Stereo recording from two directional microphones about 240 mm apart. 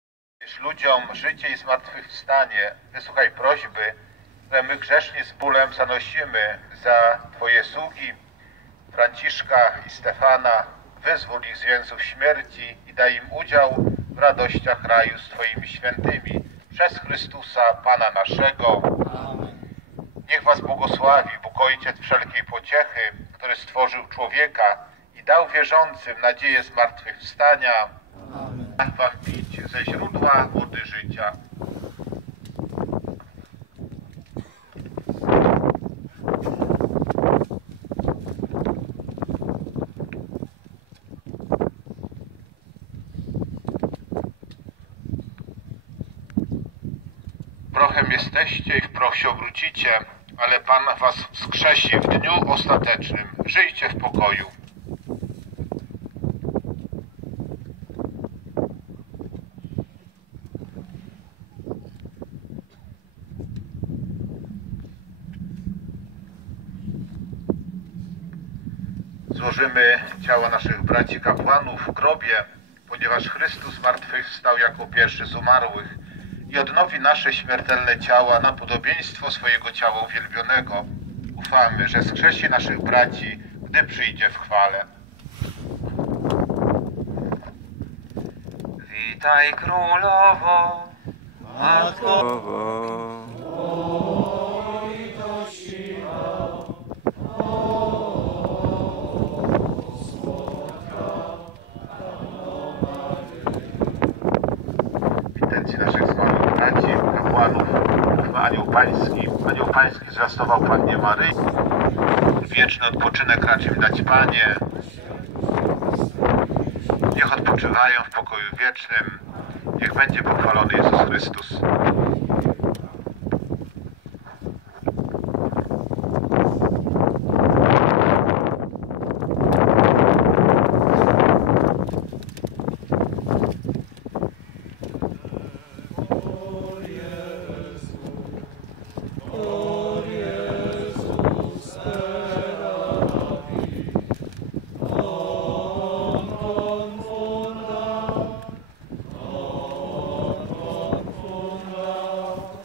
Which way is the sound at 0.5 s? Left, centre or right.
Right.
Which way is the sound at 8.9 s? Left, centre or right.
Right.